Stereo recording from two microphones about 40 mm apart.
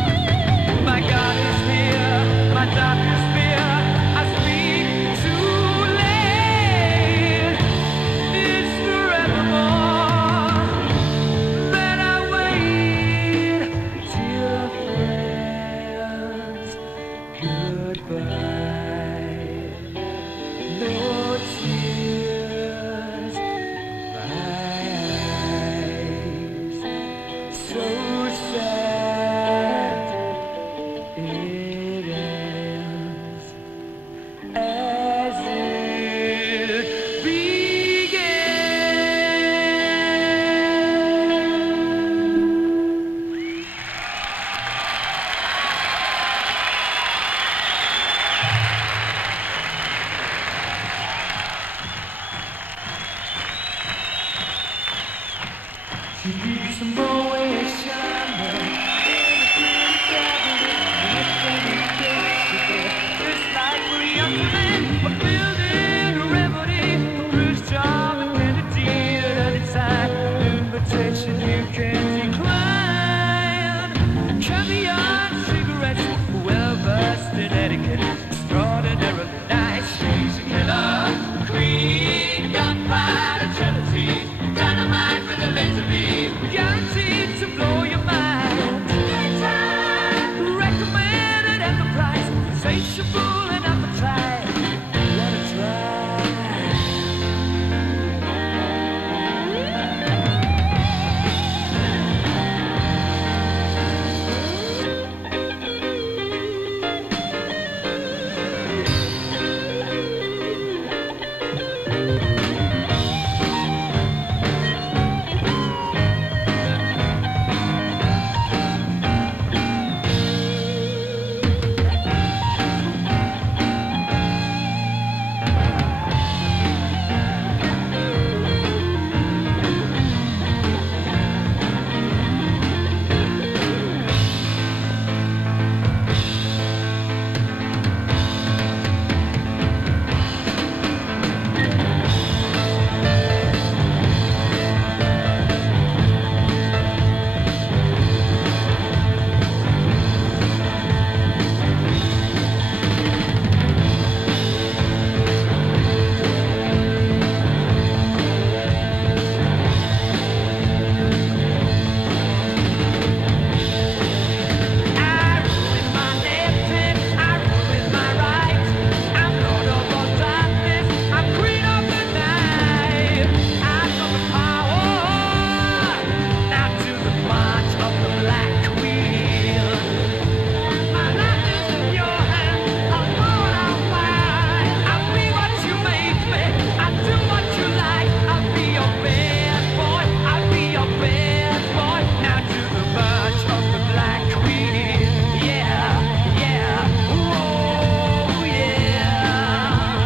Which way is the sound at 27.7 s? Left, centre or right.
Right.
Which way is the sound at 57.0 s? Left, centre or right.
Right.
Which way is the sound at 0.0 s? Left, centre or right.
Right.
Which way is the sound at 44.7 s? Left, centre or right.
Right.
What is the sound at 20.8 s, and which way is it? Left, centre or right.
Music, right.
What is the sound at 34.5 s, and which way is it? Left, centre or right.
Music, right.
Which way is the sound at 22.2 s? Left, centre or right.
Right.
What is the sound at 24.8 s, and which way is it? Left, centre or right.
Music, right.